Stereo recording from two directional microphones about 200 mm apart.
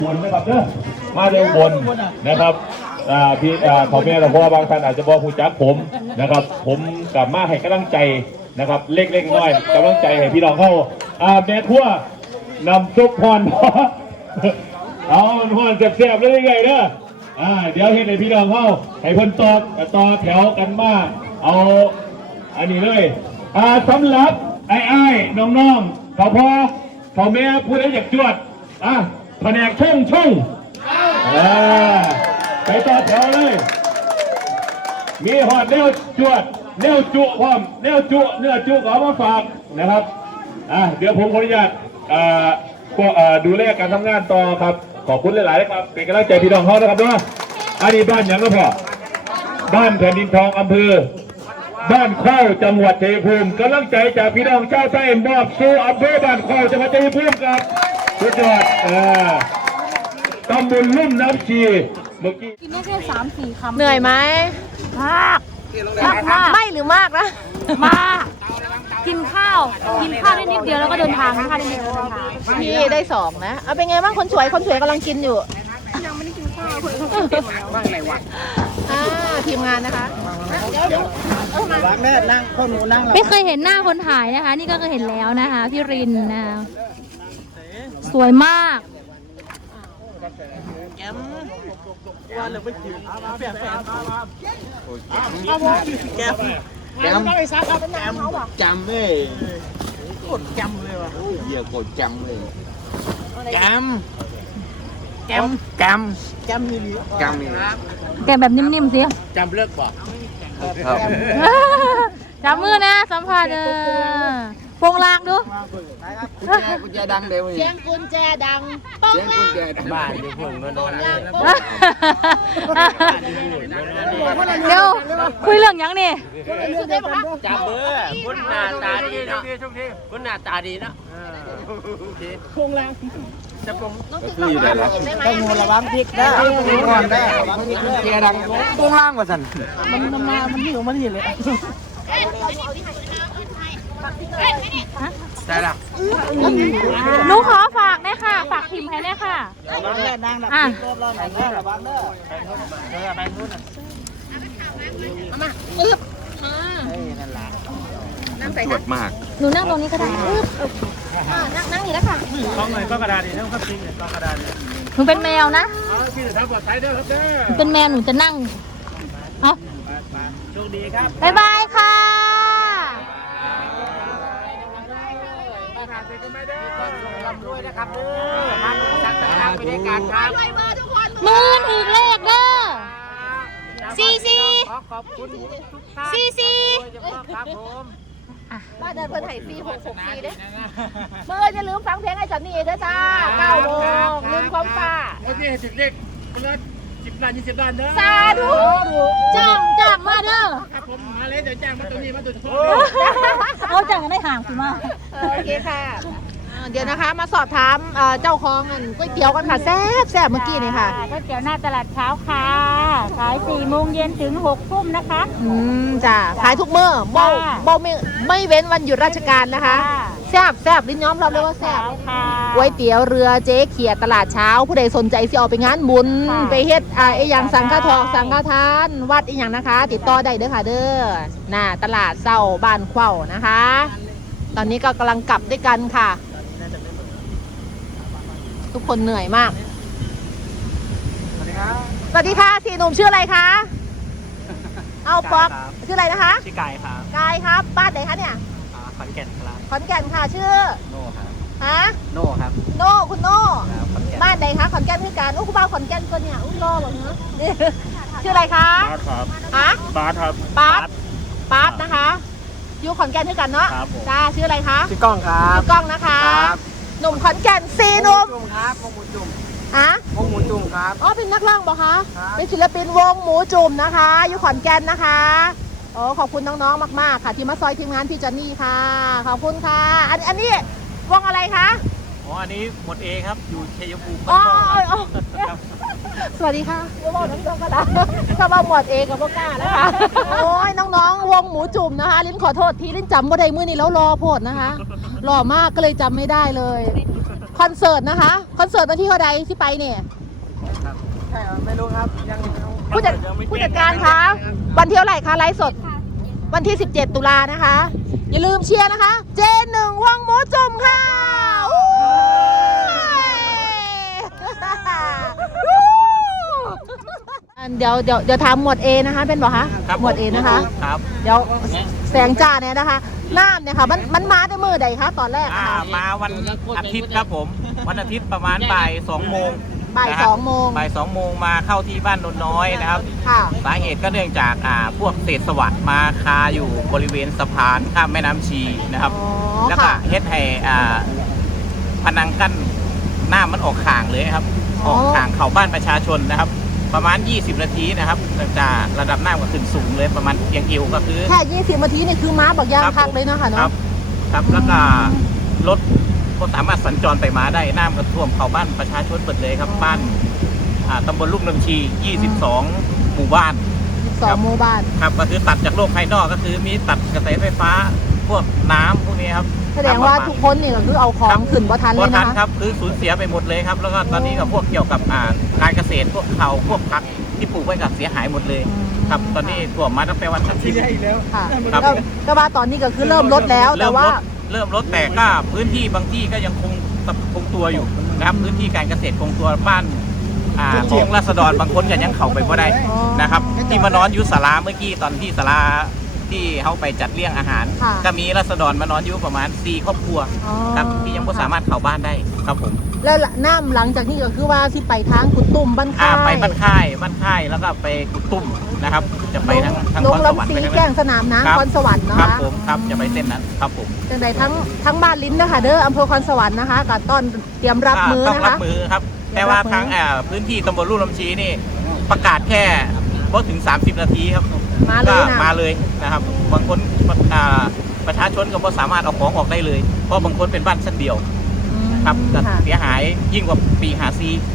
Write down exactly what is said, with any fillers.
บนนะครับเด้อมาเร็วบนนะครับพี่พ่อแม่เราพ่อบางท่านอาจจะบอกผู้จักผมนะครับผมกับมาให้กำลังใจนะครับเล็กๆน้อยกำลังใจให้พี่น้องเข้าแม่ครัวนำซุปพรเอาพรเสียบๆเลยไงเด้ออ่าเดี๋ยวเห็นให้พี่น้องเข้าให้เพิ่นต่อต่อแถวกันมาเอาอันนี้เลยอ่าสำหรับไอ้ไอ้น้องๆพ่อพ่อพ่อแม่ผู้ใดอยากจวดอ่ะแผนกช่องช่องอ่าไปต่อแถวเลยมีหอดเนื้อจวดเนื้อจุพร้อมเนื้อจุเนื้อจุขอมาฝากนะครับอ่ะเดี๋ยวผมขออนุญาตอ่าก็ดูแลการทำงานต่อครับขอบคุณหลายๆนะครับเป็นกำลังใจพี่น้องเขานะครับว่าอันนี้บ้านอย่างนะพ่อบ้านแผ่นดินทองอำเภอบ้านเข้าจังหวัดชัยภูมิกำลังใจจากพี่น้องเจ้าใต้มอบสู่อำเภอบ้านเข้าจังหวัดชัยภูมิครับสุดยอดตำบลลุ่มน้ำชีเมื่อกี้กินได้แค่สามสี่คำเหนื่อยไหมมากมากมากไม่หรือมากนะมากกินข้าวกินข้าวได้นิดเดียวแล้วก็เดินทางนะคะได้นิดเดียวเดินทางพี่ได้สองนะเอาเป็นไงบ้างคนสวยคนสวยกำลังกินอยู่ยังไม่ได้กินข้าวคนว่างอะไรวะอ่าทีมงานนะคะเดี๋ยวเดี๋ยวเอาแม่นั่งคนหนูนั่งไม่เคยเห็นหน้าคนถ่ายนะคะนี่ก็เคยเห็นแล้วนะคะพี่รินนะสวยมากแกมว่าเลยไม่จืดแฝงแฝงแกมแกมไอ้ซักเอาเป็นน้ำเขาอ่ะจำเลยกดจำเลยว่ะเหี้ยกดจำเลยแกมแกมแกมแกมนี่แกมนี่แกมแบบนิ่มๆสิจำเลิกบอกจับมือนะสัมผัสเออโปงลางดูกุญแจดังเดี๋ยวเสียงกุญแจดังเสียงกุญแจดังบ้านอยู่เพิ่งมานอนเลยเดี๋ยวคุยเรื่องยังนี่จับมือคุณหน้าตาดีเนาะคุณหน้าตาดีเนาะโปงลางจะปงคืออยู่ไหนล่ะต้องงูระวังพริกได้ก่อนได้ระวังพริกกุญแจดังโปงลางว่าสั่นมันมันมามันหิวมันหิวเลยใช่ละหนูขอฝากได้ค่ะฝากพิมพ์ให้ได้ค่ะอ่ะมาอึ๊บสดมากหนูนั่งตรงนี้ก็ได้อึ๊บนั่งนั่งนี่แล้วค่ะต้องหน่อยก็กระดาษนี่ต้องขับจริงต้องกระดาษหนูเป็นแมวนะเป็นแมวหนูจะนั่งเอาโชคดีครับบ๊ายบายค่ะมือถือเลขเด้อซีซีซีซีบ้านเดินเพื่อนไถ่ฟรีหกหกฟรีเด้เมื่อจะลืมฟังเพลงไอ้จันนี่เด้อจ้าเก้าโมงลืมความฟ้าวันนี้สิบเลขคนละสิบล้านยี่สิบล้านเด้อสาธุจ้างจ้างมาเด้อครับผมมาเลยเดี๋ยวจ้างมาตัวนี้มาตัวนี้เอาจ้างกันได้ห่างสิมาโอเคค่ะเดี๋ยวนะคะมาสอบถามเจ้าของก๋วยเตี๋ยวกันค่ะแซ่บแซ่บเมื่อกี้นี่ค่ะก๋วยเตี๋ยวหน้าตลาดเช้าค่ะขายสี่โมงเย็นถึงหกทุ่มนะคะอืมจ้ะขายทุกมื้อบ่บ่ไม่ไม่เว้นวันหยุดราชการนะคะแซ่บแซ่บลิ้นย้อมรับเลยว่าแซ่บค่ะก๋วยเตี๋ยวเรือเจ๊เขียดตลาดเช้าผู้ใดสนใจสิเอาไปงานบุญไปเฮ็ดไอ้อย่างสังฆทองสังฆทานวัดอีหยังนะคะติดต่อได้เด้อค่ะเด้อหน้าตลาดเช้าบ้านเข้านะคะตอนนี้ก็กำลังกลับด้วยกันค่ะ ทุกคนเหนื่อยมากสวัสดีครับสวัสดีค่ะสี่หนุ่มชื่ออะไรคะเอาป๊อกชื่ออะไรนะคะชื่อกายครับกายครับบ้านไหนคะเนี่ยขอนแก่นครับขอนแก่นค่ะชื่อโน่ครับฮะโน่ครับโน่คุณโน่บ้านไหนคะขอนแก่นคือกันโอ้คุณบ้านขอนแก่นคนเนี่ยอุ้ยรอแบบนี้ชื่ออะไรคะบาสครับฮะบาสครับบาสบาสนะคะอยู่ขอนแก่นคือกันเนาะจ้าชื่ออะไรคะชื่อกล้องครับชื่อกล้องนะคะหนุ่มขอนแก่นสี่หนุ่มครับวงหมูจุ่มอะวงหมูจุ่มครับอ๋อเป็นนักร้องบอกคะเป็นศิลปินวงหมูจุ่มนะคะอยู่ขอนแก่นนะคะโอ้ขอบคุณน้องๆมากๆค่ะที่มาซอยทีมงานพี่จอนนี่ค่ะขอบคุณค่ะอันอันนี้วงอะไรคะอ๋ออันนี้หมดเอครับอยู่ชัยภูมิอ๋อสวัสดีค่ะวงน้องๆก็ได้ถ้าว่าหมดเอกับพวกก้าแล้วค่ะโอ้ยน้องๆวงหมูจุ่มนะคะลิ้นขอโทษทีลิ้นจำบ่ได้มือนี่แล้วรอโพดนะคะหล่อมากก็เลยจำไม่ได้เลยคอนเสิร์ตนะคะคอนเสิร์ตวันที่เท่าใดที่ไปเนี่ยใช่ไม่รู้ครับยังผู้จัดผู้จัดการคะวันที่เท่าไหร่คะไลฟ์สดวันที่สิบเจ็ดตุลานะคะอย่าลืมเชียร์นะคะเจนหนึ่งวงหมูจุ่มค่ะเดี๋ยวเดี๋ยวเดี๋ยวถามหมวดเอนะคะเป็นบอกคะหมวดเอนะคะเดี๋ยวแสงจ้าเนี่ยนะคะน้ำเนี่ยค่ะมันมันมาได้มือใดคะตอนแรกค่ะมาวันอาทิตย์ครับผมวันอาทิตย์ประมาณบ่ายสองโมงบ่ายสองโมงบ่ายสองโมงมาเข้าที่บ้านนนน้อยนะครับสาเหตุก็เนื่องจากอ่าพวกเศษสวัสดิ์มาคาอยู่บริเวณสะพานข้ามแม่น้ำชีนะครับแล้วก็เฮ็ดให้อ่าพนังกั้นหน้ามันออกข่างเลยครับออกข่างเข้าบ้านประชาชนนะครับประมาณยี่สิบนาทีนะครับจากระดับน้ำก็ขึ้นสูงเลยประมาณเพียงเอวก็คือแค่ยี่สิบนาทีนี่คือม้าบอกยางพักเลยนะคะเนาะครับครับแล้วก็รถก็สามารถสัญจรไปมาได้น้ำก็ท่วมเข้าบ้านประชาชนหมดเลยครับบ้านตำบลลูกน้ำชียี่สิบสองหมู่บ้านสองหมู่บ้านครับก็คือตัดจากโลกภายนอกก็คือมีตัดกระแสไฟฟ้าพวกน้ำพวกนี้ครับแสดงว่าทุกคนนี่ก็คือเอาของขึ้นบ่ทันเลยนะคะครับคือสูญเสียไปหมดเลยครับแล้วก็ตอนนี้กับพวกเกี่ยวกับการเกษตรพวกเขาพวกผักที่ปลูกไว้กับเสียหายหมดเลยครับตอนนี้ตัวมาตั้งแต่วันอาทิตย์ค่ะแต่ว่าตอนนี้ก็คือเริ่มลดแล้วแต่ว่าเริ่มลดแต่ก็พื้นที่บางที่ก็ยังคงคงตัวอยู่นะครับพื้นที่การเกษตรคงตัวบ้านของราษฎรบางคนก็ยังเข้าไปไม่ได้นะครับที่มานอนอยู่ศาลาเมื่อกี้ตอนที่ศาลาที่เขาไปจัดเลี้ยงอาหารก็มีราษฎรมานอนอยู่ประมาณสี่ครอบครัวครับที่ยังไม่สามารถเข้าบ้านได้ครับผมแล้วน้ำหลังจากนี้ก็คือว่าที่ไปทางกุดตุ่มบ้านค่ายไปบ้านค่ายบ้านค่ายแล้วก็ไปกุดตุ่มนะครับจะไปทางทางคอนสวรรค์ไปแก้งสนามน้ำคอนสวรรค์นะครับผมครับจะไปเส้นนั้นครับผมจังใดทั้งทั้งบ้านลิ้นนะคะเด้ออำเภอคอนสวรรค์นะคะกับต้นเตรียมรับมือนะคะรับมือครับแต่ว่าทางพื้นที่ตำบลลูกลำชีนี่ประกาศแค่พอถึงสามสิบนาทีครับมาเลยนะมาเลยนะครับบางคนประชาชนก็ไม่สามารถเอาของออกได้เลยเพราะบางคนเป็นบ้านชั้นเดียวครับเสียหายยิ่งกว่าปีหาซี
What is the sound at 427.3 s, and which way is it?
Speech, centre (ahead or behind).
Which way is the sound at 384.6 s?
5° left (ahead or behind).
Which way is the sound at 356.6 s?
5° left (ahead or behind).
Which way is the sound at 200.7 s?
45° right (ahead or behind).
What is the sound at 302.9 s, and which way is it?
Speech, 5° left (ahead or behind).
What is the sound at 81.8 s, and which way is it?
Speech, 40° right (ahead or behind).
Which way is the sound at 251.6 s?
15° left (ahead or behind).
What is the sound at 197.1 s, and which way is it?
Speech, 45° right (ahead or behind).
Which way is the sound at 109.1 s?
45° left (ahead or behind).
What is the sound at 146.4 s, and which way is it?
Speech, 45° right (ahead or behind).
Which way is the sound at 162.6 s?
5° left (ahead or behind).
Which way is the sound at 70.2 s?
5° left (ahead or behind).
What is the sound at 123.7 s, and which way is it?
Speech, 50° left (ahead or behind).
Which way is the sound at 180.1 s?
50° left (ahead or behind).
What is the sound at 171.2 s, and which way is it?
Child singing, 10° right (ahead or behind).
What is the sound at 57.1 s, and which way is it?
A man's voice, 50° left (ahead or behind).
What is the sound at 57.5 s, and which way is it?
Run, 55° left (ahead or behind).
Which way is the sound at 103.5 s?
25° left (ahead or behind).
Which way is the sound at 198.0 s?
5° left (ahead or behind).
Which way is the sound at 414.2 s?
15° left (ahead or behind).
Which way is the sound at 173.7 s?
35° right (ahead or behind).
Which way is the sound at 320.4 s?
15° left (ahead or behind).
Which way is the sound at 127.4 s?
30° left (ahead or behind).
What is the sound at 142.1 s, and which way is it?
Speech, 35° left (ahead or behind).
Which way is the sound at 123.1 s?
40° left (ahead or behind).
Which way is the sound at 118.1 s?
35° left (ahead or behind).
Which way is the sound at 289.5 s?
Centre (ahead or behind).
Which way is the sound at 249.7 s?
15° left (ahead or behind).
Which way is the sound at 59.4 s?
55° left (ahead or behind).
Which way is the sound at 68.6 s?
40° left (ahead or behind).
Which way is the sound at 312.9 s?
10° left (ahead or behind).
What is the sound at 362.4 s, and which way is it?
Speech, 5° left (ahead or behind).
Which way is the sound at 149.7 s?
20° right (ahead or behind).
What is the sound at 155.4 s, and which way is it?
Speech, 55° left (ahead or behind).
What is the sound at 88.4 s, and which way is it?
A woman's voice, 55° left (ahead or behind).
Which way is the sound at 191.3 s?
Centre (ahead or behind).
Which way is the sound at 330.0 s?
15° left (ahead or behind).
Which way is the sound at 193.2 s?
40° right (ahead or behind).